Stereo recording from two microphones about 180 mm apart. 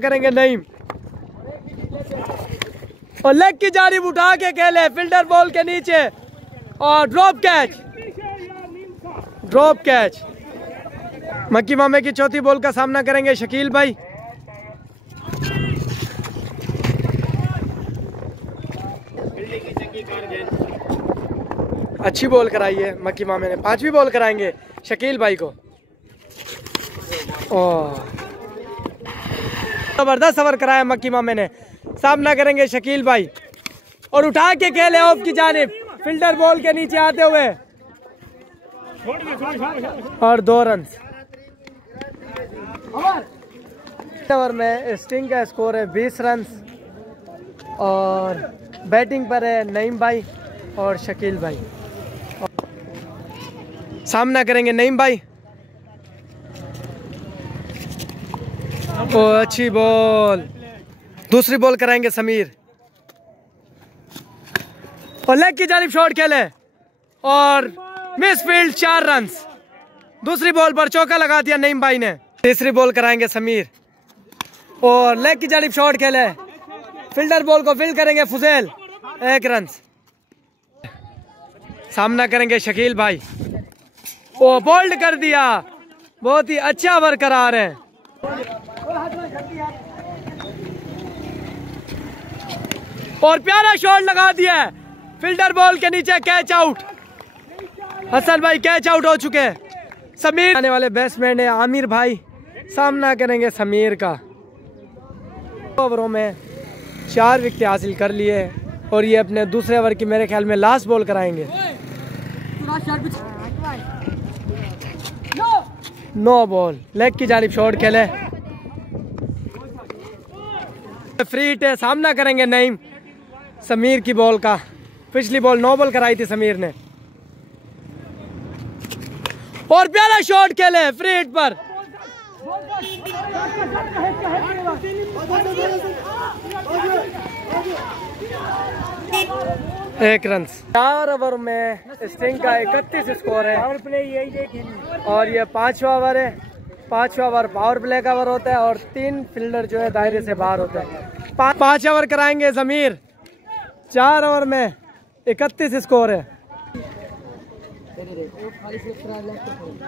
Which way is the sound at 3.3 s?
5° right (ahead or behind).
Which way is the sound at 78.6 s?
35° right (ahead or behind).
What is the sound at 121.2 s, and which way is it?
A man's voice, 5° left (ahead or behind).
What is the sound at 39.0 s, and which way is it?
Speech, 40° right (ahead or behind).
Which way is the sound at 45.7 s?
5° right (ahead or behind).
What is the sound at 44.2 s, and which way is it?
A man's voice, centre (ahead or behind).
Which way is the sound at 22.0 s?
Centre (ahead or behind).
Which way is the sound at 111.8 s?
70° left (ahead or behind).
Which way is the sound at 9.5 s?
Centre (ahead or behind).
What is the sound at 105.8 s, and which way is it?
Speech, 10° left (ahead or behind).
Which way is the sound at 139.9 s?
Centre (ahead or behind).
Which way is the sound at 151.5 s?
5° left (ahead or behind).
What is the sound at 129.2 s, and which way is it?
Speech, 5° right (ahead or behind).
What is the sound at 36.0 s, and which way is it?
A man's voice, 10° left (ahead or behind).